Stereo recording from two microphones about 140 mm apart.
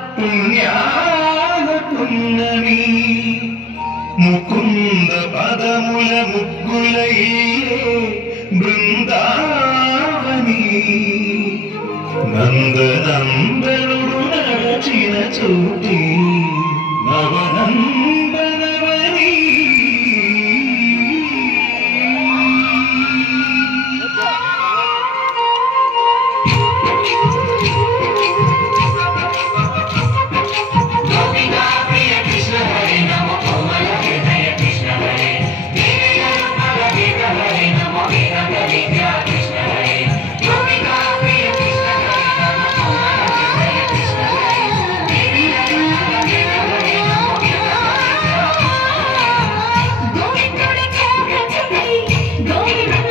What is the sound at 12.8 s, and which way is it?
Mantra, 65° right (ahead or behind).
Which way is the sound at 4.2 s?
25° right (ahead or behind).